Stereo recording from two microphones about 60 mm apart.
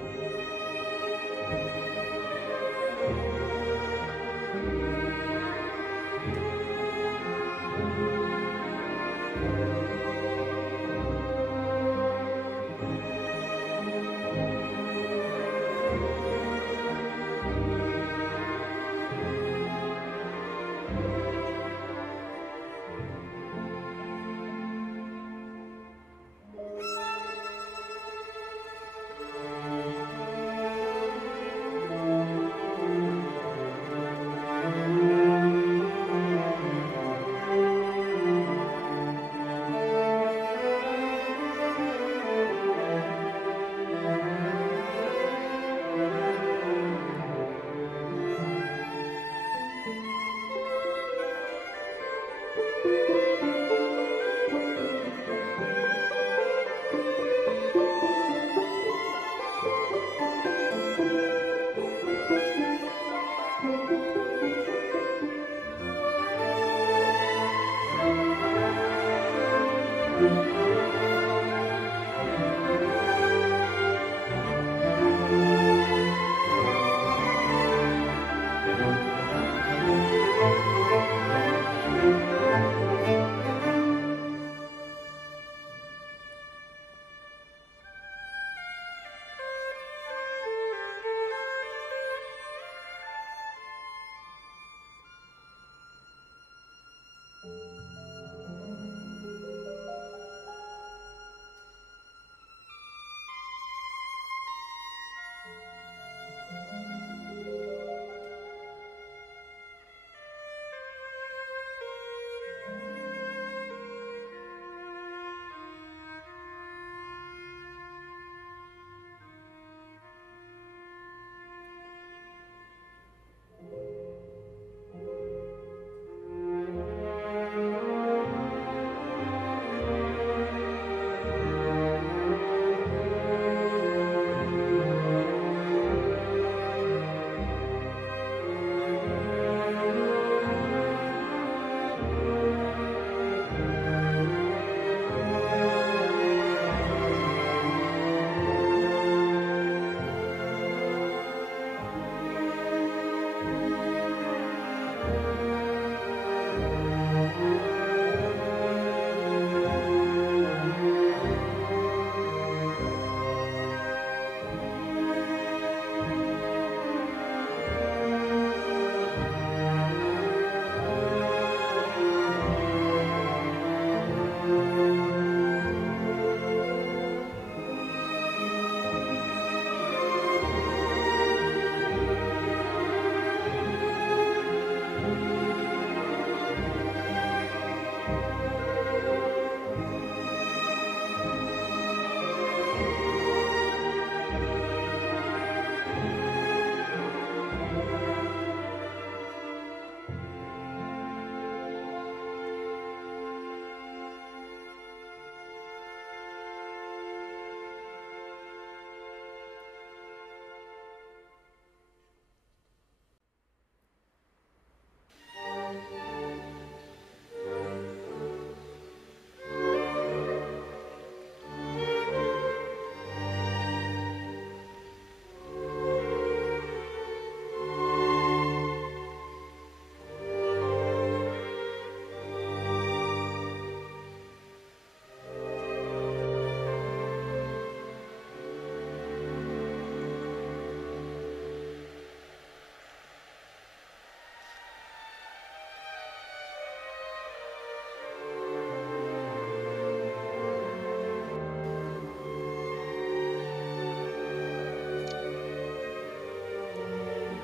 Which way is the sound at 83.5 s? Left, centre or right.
Right.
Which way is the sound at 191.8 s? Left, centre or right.
Left.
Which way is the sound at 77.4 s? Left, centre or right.
Left.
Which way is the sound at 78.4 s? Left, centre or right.
Left.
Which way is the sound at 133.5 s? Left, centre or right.
Left.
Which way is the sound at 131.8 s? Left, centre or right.
Centre.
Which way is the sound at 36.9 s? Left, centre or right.
Right.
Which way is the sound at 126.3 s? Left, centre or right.
Centre.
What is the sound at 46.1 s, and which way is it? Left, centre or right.
Music, centre.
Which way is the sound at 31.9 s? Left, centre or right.
Right.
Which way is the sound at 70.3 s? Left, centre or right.
Left.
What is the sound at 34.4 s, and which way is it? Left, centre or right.
Music, centre.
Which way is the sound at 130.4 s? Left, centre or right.
Left.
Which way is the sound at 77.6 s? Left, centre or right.
Left.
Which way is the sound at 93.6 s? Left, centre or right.
Left.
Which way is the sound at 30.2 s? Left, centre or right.
Right.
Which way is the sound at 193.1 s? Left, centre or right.
Left.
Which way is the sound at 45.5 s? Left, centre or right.
Centre.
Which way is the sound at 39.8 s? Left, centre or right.
Centre.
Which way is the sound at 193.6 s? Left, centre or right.
Left.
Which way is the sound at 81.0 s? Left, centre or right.
Left.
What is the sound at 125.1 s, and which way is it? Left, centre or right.
Music, left.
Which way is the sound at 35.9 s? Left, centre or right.
Centre.